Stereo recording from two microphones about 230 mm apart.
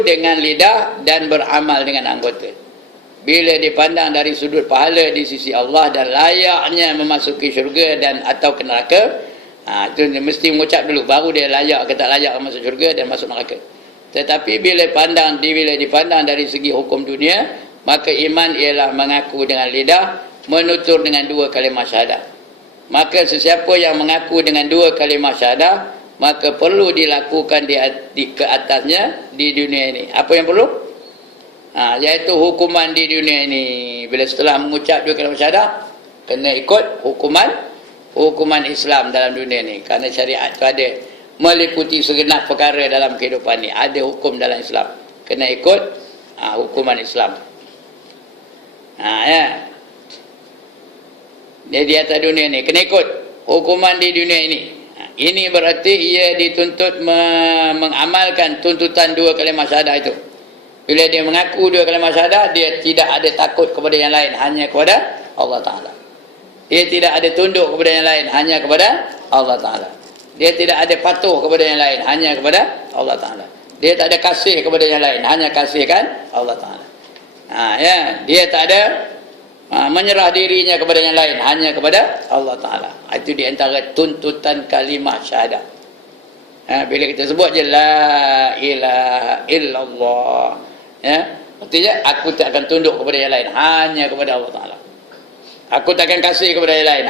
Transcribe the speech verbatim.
dengan lidah dan beramal dengan anggota. Bila dipandang dari sudut pahala di sisi Allah dan layaknya memasuki syurga dan atau ke neraka, ha, itu mesti mengucap dulu, baru dia layak ke tak layak masuk syurga dan masuk neraka. Tetapi bila pandang bila dipandang dari segi hukum dunia, maka iman ialah mengaku dengan lidah, menutur dengan dua kalimah syahadah. Maka sesiapa yang mengaku dengan dua kalimah syahadah, maka perlu dilakukan di, di ke atasnya di dunia ini. Apa yang perlu? Ha, iaitu hukuman di dunia ini. Bila setelah mengucap dua kalimah syahadah, kena ikut hukuman hukuman Islam dalam dunia ini. Kerana syariat itu ada meliputi segenap perkara dalam kehidupan ini. Ada hukum dalam Islam. Kena ikut ha, hukuman Islam. Ha, ya. Dia di atas dunia ini kena ikut hukuman di dunia ini. Ha, ini berarti ia dituntut me mengamalkan tuntutan dua kalimah syahadah itu. Bila dia mengaku dua kalimah syahadah, dia tidak ada takut kepada yang lain, hanya kepada Allah Ta'ala. Dia tidak ada tunduk kepada yang lain, hanya kepada Allah Ta'ala. Dia tidak ada patuh kepada yang lain, hanya kepada Allah Ta'ala. Dia tak ada kasih kepada yang lain, hanya kasihkan Allah Ta'ala. Ha, ya. Dia tak ada ha, menyerah dirinya kepada yang lain, hanya kepada Allah Ta'ala. Itu di antara tuntutan kalimah syahadah. Ha, bila kita sebut je la ilaha illallah, ya, artinya aku tak akan tunduk kepada yang lain, hanya kepada Allah Ta'ala. Aku tak akan kasih kepada yang lain,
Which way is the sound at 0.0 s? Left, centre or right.
Centre.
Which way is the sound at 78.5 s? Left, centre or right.
Right.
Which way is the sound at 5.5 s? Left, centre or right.
Right.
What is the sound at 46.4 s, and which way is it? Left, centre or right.
A man's voice, right.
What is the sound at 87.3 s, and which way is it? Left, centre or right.
A man's voice, right.